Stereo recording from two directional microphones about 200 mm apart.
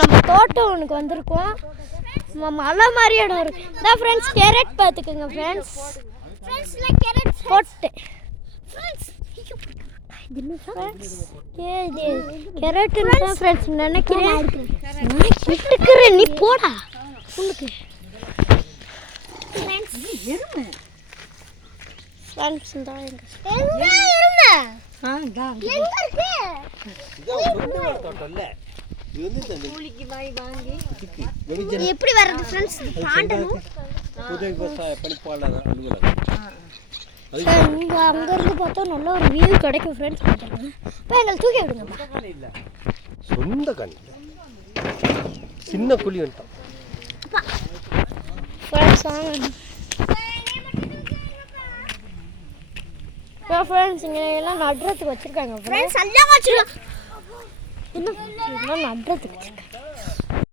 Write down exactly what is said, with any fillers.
தோட்டம் உனக்கு வந்திருக்கோம். மலை மாதிரி இடம் இருக்கு. இதான் ஃப்ரெண்ட்ஸ் கேரட் பார்த்துக்கோங்க ஃப்ரெண்ட்ஸ். போட்டு கேரட்டுன்னு ஃப்ரெண்ட்ஸ் நினைக்கிறேன். கிட்டுக்கிறேன் நீ போடா உங்களுக்கு ஃப்ரெண்ட்ஸ் தான் எப்படி வர்றது ஃப்ரெண்ட்ஸ்? தாண்டணும். புது விவசாய பணிப்பாளர் அலுவலகம். இங்கே அங்கேருந்து பார்த்தா நல்ல ஒரு வியூ கிடைக்கும் ஃப்ரெண்ட்ஸ். இப்போ எங்களை தூக்கி விடுங்க. சொந்த கண் சின்ன குழி வந்துட்டோம் ஃப்ரெண்ட்ஸ். ஃப்ரெண்ட்ஸ் இங்கே எல்லாம் நடுறதுக்கு வச்சுருக்காங்க ஃப்ரெண்ட்ஸ். எல்லாம் வச்சுருக்காங்க. என்ன நடுறதுக்கு வச்சுருக்காங்க.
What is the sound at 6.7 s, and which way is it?
A child's voice, 40° right (ahead or behind).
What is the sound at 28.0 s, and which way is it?
Speech, 30° right (ahead or behind).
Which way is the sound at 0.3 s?
20° right (ahead or behind).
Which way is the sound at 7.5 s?
10° right (ahead or behind).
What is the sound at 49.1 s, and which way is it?
Speech, 10° right (ahead or behind).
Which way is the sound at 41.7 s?
40° right (ahead or behind).